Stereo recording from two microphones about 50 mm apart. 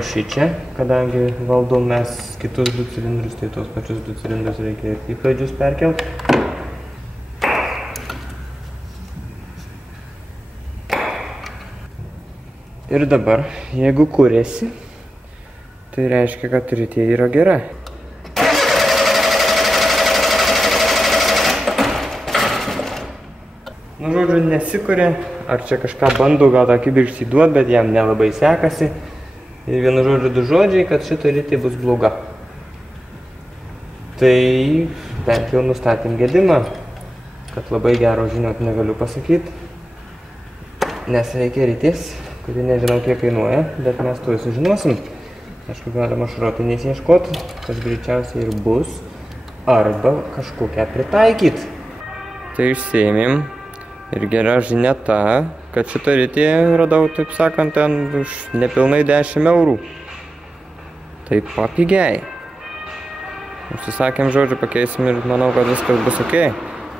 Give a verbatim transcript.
Šičia, kadangi valdom mes kitus du cilindrus, tai tos pačius du cilindrus reikia ir į pradžius perkelti. Ir dabar, jeigu kuriasi, tai reiškia, kad ritė yra gera. Nu, žodžiu, nesikuria, ar čia kažką bandau gal tą kibirkštį duot, bet jam nelabai sekasi. Ir vienu žodžiu, du žodžiai, kad šita ritė bus bloga. Tai bent jau nustatėm gedimą, kad labai gero žiniot negaliu pasakyti, nes reikia ritės, kuri nežinau kiek kainuoja, bet mes tuoj sužinosim. Aišku, galima šrotiniais ieškoti, kas greičiausiai ir bus, arba kažkokią pritaikyti. Tai išsiėmėm ir gera žinia ta, kad šitą ritė radau, taip sakant, ten už nepilnai dešimt eurų. Tai papigiai. Užsisakėm, žodžiu, pakeisim ir manau, kad viskas bus ok.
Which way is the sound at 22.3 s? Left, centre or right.
Centre.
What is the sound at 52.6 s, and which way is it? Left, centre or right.
Speech, right.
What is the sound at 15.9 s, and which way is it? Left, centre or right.
Speech, right.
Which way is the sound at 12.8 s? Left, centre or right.
Centre.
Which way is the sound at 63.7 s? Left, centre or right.
Right.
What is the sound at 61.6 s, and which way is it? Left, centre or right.
Speech, right.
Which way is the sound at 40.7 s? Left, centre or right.
Centre.